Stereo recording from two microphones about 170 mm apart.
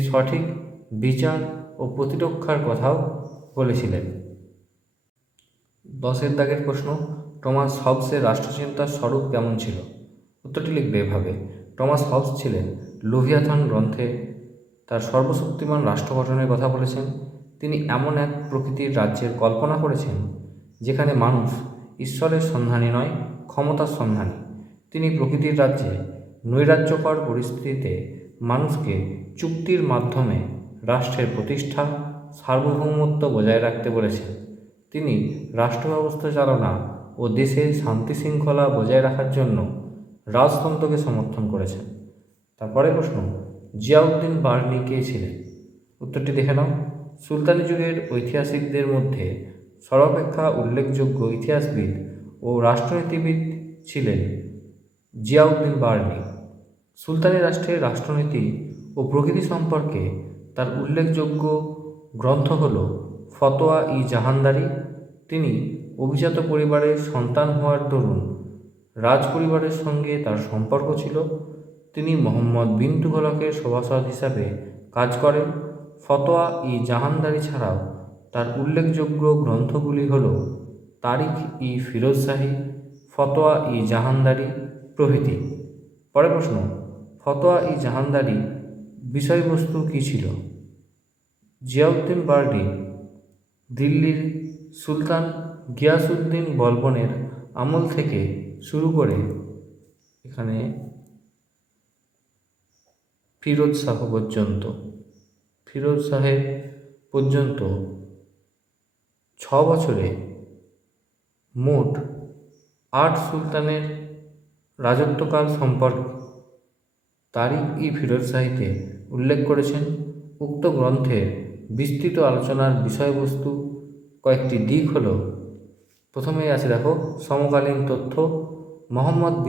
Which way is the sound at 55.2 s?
15° right (ahead or behind).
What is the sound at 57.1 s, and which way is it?
A man's voice, 15° right (ahead or behind).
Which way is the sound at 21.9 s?
20° right (ahead or behind).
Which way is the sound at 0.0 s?
10° right (ahead or behind).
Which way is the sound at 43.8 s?
15° right (ahead or behind).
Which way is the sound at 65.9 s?
15° right (ahead or behind).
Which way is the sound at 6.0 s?
15° right (ahead or behind).